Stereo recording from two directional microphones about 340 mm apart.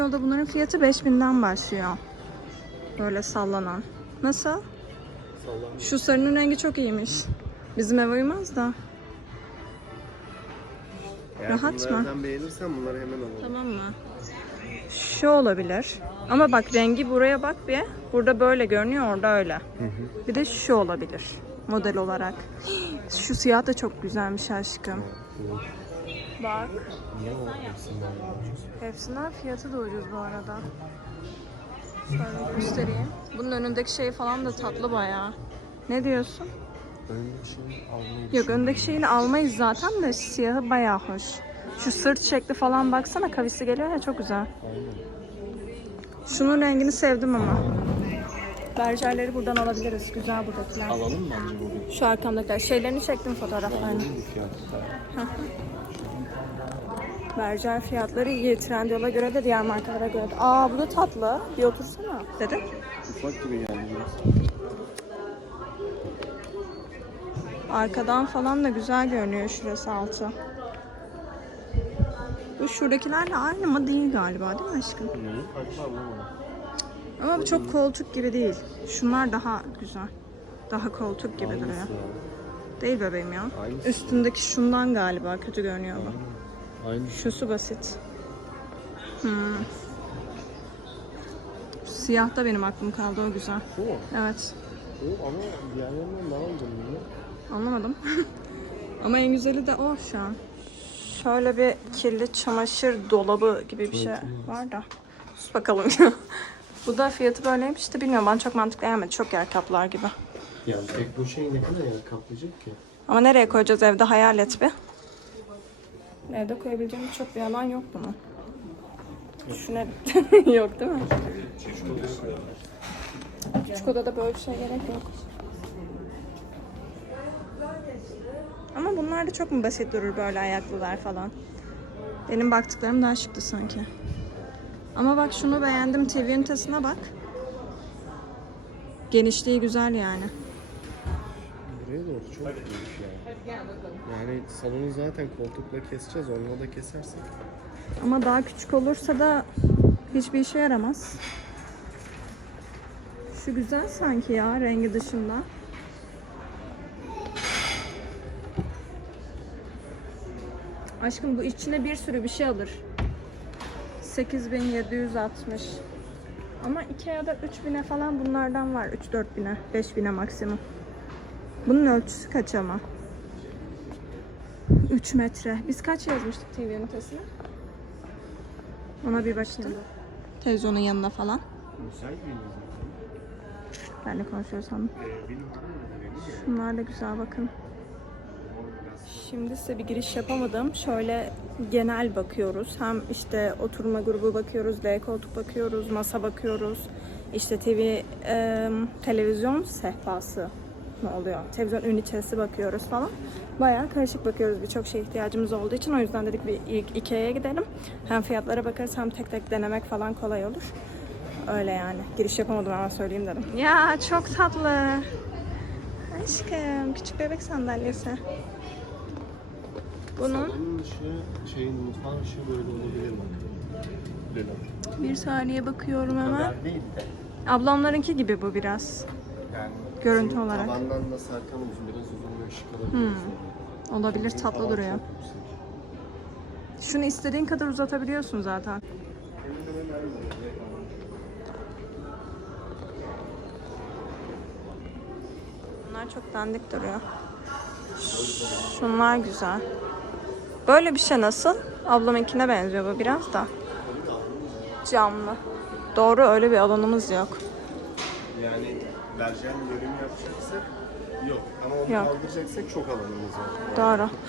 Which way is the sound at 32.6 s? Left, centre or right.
Centre.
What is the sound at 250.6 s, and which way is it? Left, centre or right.
A woman's voice, centre.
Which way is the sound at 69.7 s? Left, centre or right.
Centre.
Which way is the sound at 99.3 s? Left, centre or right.
Centre.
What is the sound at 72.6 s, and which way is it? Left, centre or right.
Speech, centre.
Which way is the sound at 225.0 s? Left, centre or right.
Centre.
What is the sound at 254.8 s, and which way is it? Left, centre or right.
A woman's voice, centre.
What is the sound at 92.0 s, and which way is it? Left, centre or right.
Speech, centre.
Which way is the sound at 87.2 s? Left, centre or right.
Centre.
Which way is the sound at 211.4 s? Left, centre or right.
Centre.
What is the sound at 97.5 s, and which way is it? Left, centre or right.
Speech, centre.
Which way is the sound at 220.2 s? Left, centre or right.
Centre.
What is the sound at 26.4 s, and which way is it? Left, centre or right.
A woman's voice, centre.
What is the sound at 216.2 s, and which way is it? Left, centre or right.
Speech, centre.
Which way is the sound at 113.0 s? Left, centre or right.
Centre.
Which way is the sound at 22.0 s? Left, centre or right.
Centre.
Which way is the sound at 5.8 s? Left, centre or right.
Centre.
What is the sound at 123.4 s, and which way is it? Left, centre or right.
Speech, centre.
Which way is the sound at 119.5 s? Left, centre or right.
Centre.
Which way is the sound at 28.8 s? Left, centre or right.
Centre.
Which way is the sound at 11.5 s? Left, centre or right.
Centre.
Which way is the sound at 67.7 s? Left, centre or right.
Centre.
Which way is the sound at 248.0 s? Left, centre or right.
Centre.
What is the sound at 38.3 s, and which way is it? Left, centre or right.
A woman's voice, centre.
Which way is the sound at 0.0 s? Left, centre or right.
Centre.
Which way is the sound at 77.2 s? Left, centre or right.
Centre.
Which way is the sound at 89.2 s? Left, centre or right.
Centre.